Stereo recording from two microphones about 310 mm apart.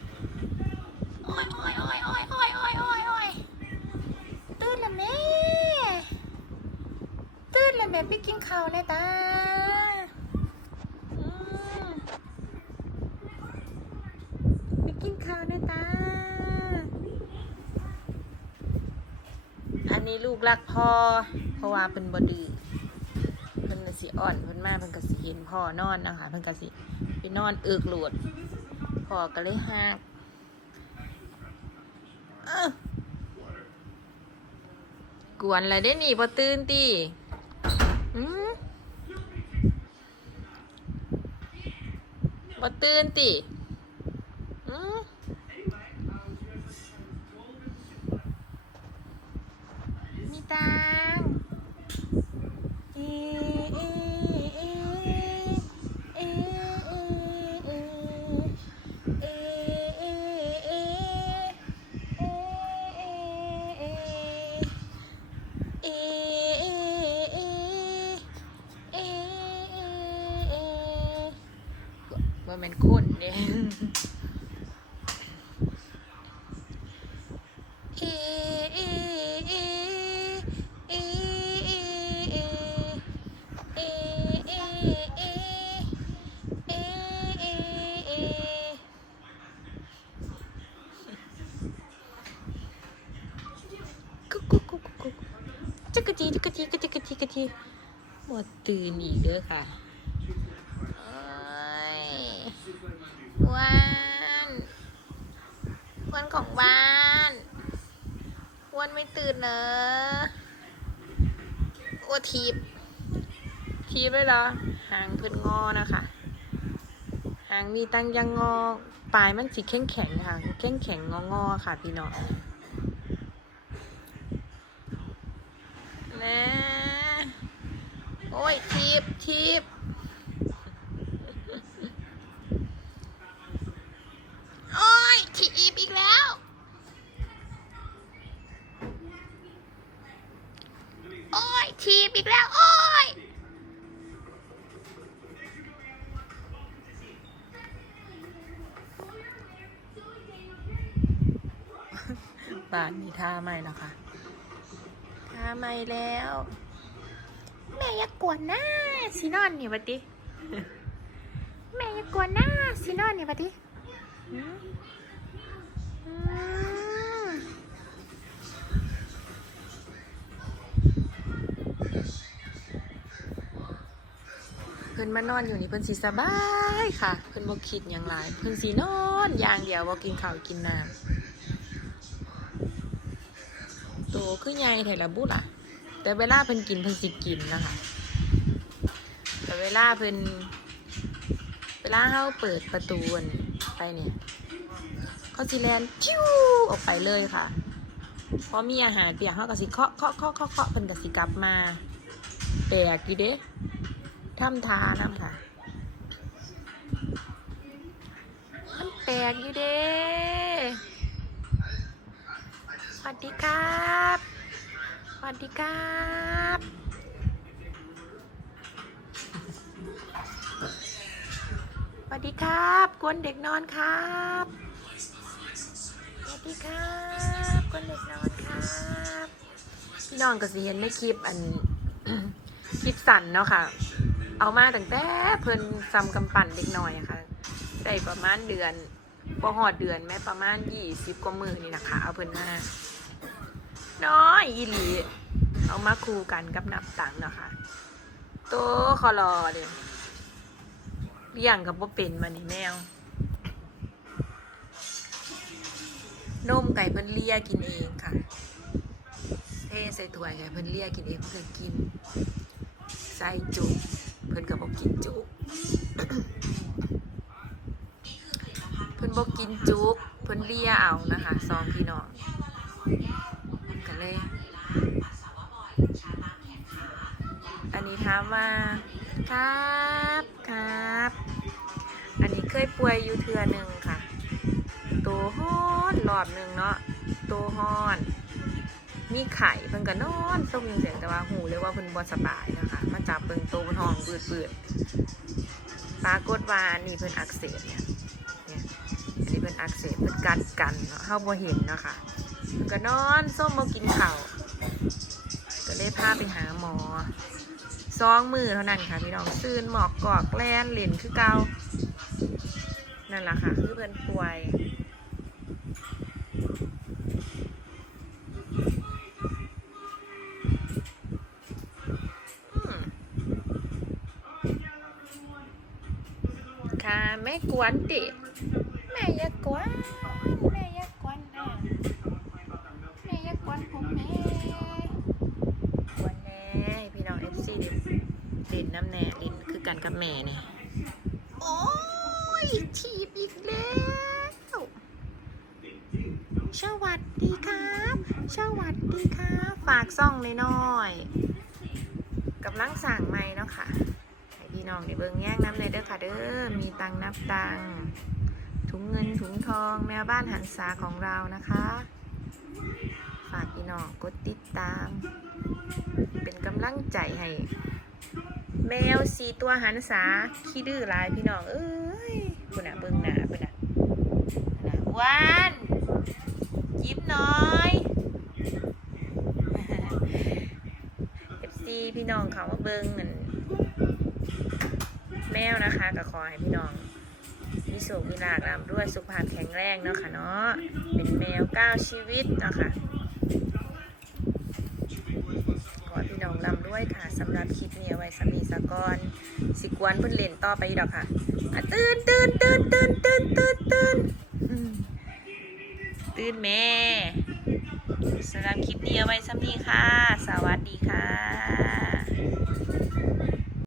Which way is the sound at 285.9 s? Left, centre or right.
Centre.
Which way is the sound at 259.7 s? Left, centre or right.
Centre.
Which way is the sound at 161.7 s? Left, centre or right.
Centre.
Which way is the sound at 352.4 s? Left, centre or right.
Centre.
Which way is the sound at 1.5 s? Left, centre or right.
Centre.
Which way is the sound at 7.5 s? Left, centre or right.
Centre.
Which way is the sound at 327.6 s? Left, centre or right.
Centre.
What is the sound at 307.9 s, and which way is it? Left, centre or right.
Speech, centre.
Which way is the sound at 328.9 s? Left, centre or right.
Centre.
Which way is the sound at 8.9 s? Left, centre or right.
Centre.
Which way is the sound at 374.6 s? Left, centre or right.
Centre.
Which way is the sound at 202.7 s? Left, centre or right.
Centre.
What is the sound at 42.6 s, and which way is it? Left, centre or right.
A man's voice, centre.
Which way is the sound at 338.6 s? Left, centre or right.
Centre.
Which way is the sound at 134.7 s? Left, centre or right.
Centre.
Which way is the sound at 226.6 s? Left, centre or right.
Centre.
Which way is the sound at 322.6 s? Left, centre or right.
Centre.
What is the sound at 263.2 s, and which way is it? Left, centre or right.
A woman's voice, centre.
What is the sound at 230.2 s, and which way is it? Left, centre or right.
Speech, centre.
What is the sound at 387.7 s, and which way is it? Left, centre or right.
Speech, centre.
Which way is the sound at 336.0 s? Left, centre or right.
Centre.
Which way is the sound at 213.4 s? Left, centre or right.
Centre.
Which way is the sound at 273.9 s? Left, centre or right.
Centre.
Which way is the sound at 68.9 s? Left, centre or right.
Centre.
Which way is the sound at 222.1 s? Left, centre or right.
Centre.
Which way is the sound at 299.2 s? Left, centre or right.
Centre.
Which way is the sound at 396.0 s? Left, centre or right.
Centre.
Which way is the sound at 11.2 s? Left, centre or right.
Centre.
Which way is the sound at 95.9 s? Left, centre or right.
Centre.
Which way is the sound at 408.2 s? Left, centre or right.
Centre.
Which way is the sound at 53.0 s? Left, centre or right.
Centre.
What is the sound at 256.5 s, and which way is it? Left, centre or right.
A woman's voice, centre.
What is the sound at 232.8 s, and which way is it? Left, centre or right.
Speech, centre.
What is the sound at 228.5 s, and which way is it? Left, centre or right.
Livestock, centre.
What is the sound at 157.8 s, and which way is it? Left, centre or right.
A woman's voice, centre.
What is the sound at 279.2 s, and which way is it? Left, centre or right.
Child singing, centre.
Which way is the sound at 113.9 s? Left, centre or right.
Centre.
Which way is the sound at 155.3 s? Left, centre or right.
Centre.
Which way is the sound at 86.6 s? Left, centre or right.
Centre.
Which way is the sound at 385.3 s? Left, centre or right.
Centre.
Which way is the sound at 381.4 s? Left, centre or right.
Centre.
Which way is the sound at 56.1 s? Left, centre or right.
Centre.